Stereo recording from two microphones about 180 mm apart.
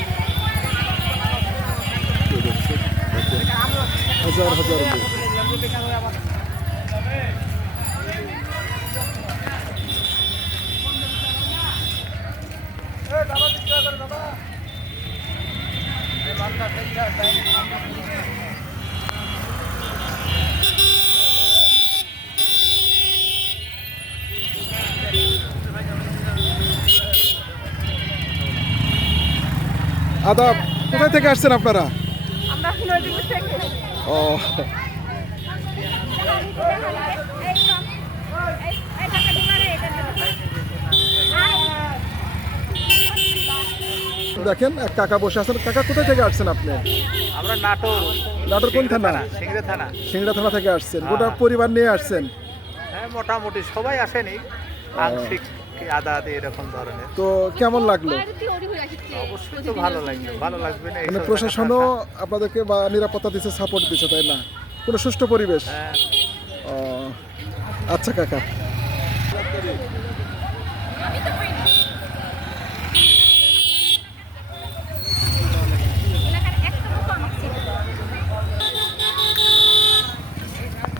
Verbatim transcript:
হাজার হাজার আদাব। কোথায় থেকে আসছেন আপনারা? ও দেখেন এক কাকা বসে আছেন। কাকা কোথায় থেকে আসছেন আপনি? আমরা নাটোর। নাটোর কোন থানা? সিংড়া থানা। সিংড়া থানা থেকে আসছেন। গোটা পরিবার নিয়ে আসছেন? হ্যাঁ, মোটামুটি সবাই আসেনি, আংশিক আদা আদি এরকম ধরনের। তো কেমন লাগলো? অবশ্যই তো ভালো লাগলো, ভালো লাগবে না? মানে প্রশাসনও আপনাদেরকে বা নিরাপত্তা দিচ্ছে, সাপোর্ট দিচ্ছে, তাই না? কোনো সুষ্ঠু পরিবেশ? হ্যাঁ। ও আচ্ছা কাকা।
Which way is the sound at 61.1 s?
5° left (ahead or behind).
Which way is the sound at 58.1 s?
40° right (ahead or behind).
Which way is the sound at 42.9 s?
50° left (ahead or behind).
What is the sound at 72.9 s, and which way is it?
Fire alarm, 15° left (ahead or behind).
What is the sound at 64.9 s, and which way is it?
Speech, 5° left (ahead or behind).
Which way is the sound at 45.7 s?
5° left (ahead or behind).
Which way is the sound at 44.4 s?
Centre (ahead or behind).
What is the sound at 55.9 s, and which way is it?
Speech, 10° left (ahead or behind).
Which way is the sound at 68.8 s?
30° right (ahead or behind).